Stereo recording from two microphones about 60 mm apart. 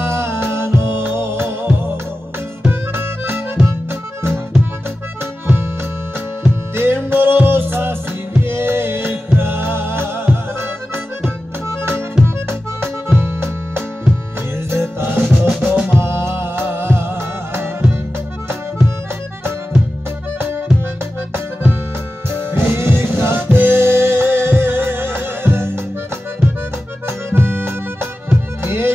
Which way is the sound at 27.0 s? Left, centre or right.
Right.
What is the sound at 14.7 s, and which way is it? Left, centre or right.
Music, right.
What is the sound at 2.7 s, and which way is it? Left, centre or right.
Harmonica, right.